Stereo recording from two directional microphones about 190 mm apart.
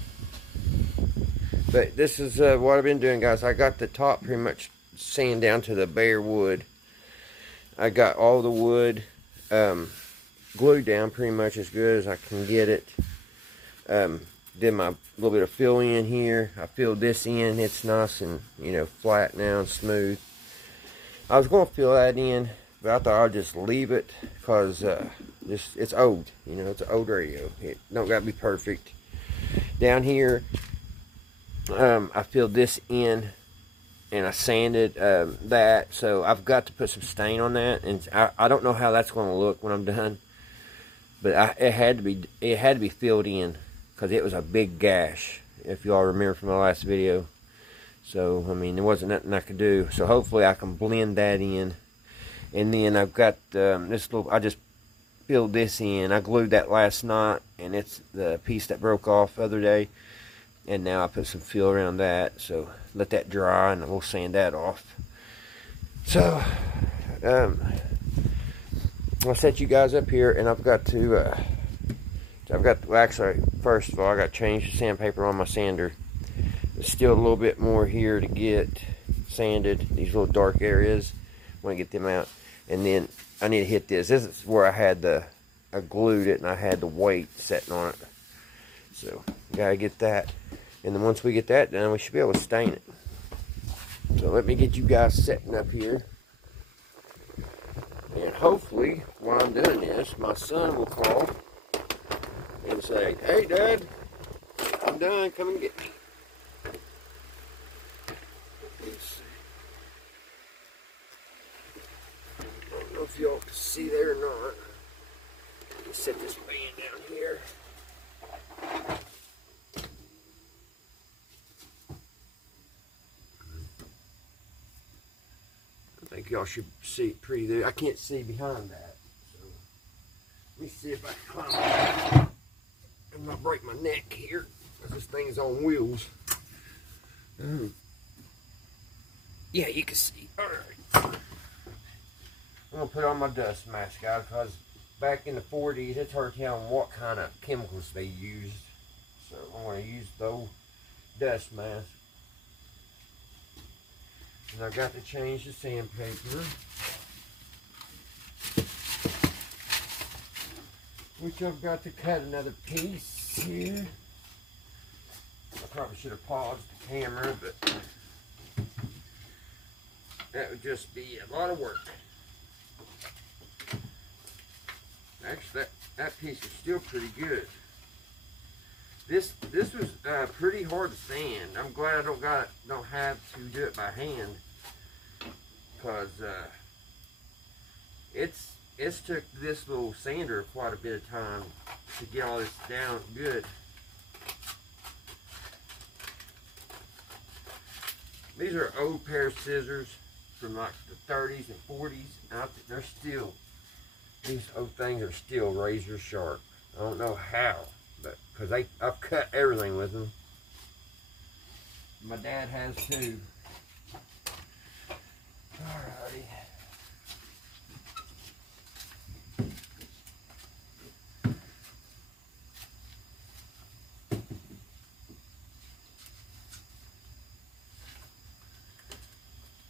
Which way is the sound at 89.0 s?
5° left (ahead or behind).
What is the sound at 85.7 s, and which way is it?
Speech, 10° left (ahead or behind).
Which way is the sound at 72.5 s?
15° left (ahead or behind).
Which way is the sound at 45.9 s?
15° right (ahead or behind).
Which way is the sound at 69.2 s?
10° left (ahead or behind).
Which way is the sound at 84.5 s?
5° right (ahead or behind).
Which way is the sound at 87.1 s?
10° left (ahead or behind).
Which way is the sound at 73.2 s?
5° left (ahead or behind).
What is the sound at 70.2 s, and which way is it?
Speech, 15° left (ahead or behind).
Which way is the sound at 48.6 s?
10° right (ahead or behind).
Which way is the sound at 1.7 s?
15° right (ahead or behind).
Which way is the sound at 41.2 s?
10° right (ahead or behind).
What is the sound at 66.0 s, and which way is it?
Speech, 5° left (ahead or behind).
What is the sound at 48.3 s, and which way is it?
Speech, 25° right (ahead or behind).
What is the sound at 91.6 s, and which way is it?
Speech, centre (ahead or behind).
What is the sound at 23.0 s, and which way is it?
Speech, 15° right (ahead or behind).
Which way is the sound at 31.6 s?
10° right (ahead or behind).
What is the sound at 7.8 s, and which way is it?
Speech, 5° right (ahead or behind).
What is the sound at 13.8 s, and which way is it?
Speech, 15° right (ahead or behind).